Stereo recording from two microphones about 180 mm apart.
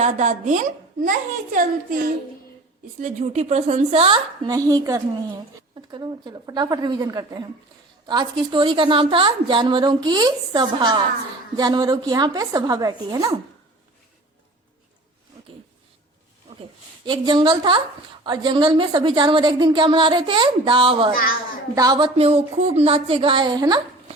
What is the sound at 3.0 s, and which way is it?
A woman's voice, 40° right (ahead or behind).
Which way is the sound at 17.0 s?
25° right (ahead or behind).